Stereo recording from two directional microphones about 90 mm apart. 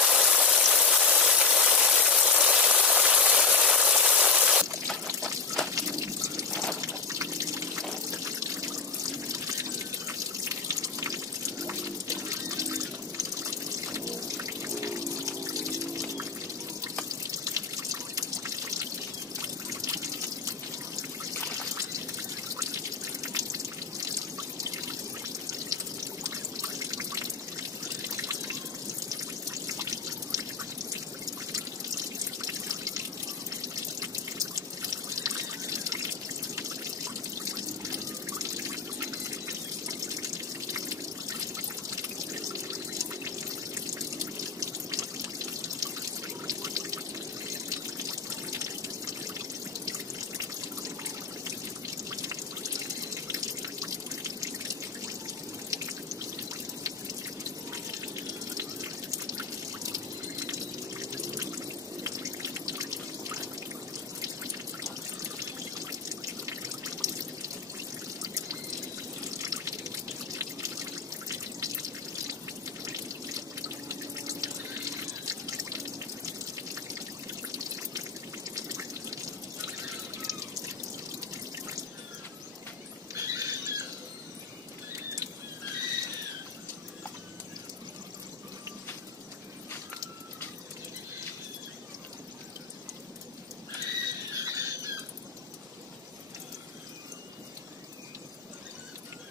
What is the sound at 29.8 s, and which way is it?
Drip, 40° right (ahead or behind).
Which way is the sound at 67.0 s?
40° right (ahead or behind).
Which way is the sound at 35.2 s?
35° right (ahead or behind).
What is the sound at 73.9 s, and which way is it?
Drip, 40° right (ahead or behind).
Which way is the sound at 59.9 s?
40° right (ahead or behind).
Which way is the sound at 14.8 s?
35° right (ahead or behind).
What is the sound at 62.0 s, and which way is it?
Drip, 35° right (ahead or behind).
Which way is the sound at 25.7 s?
40° right (ahead or behind).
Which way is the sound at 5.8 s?
35° right (ahead or behind).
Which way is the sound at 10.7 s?
40° right (ahead or behind).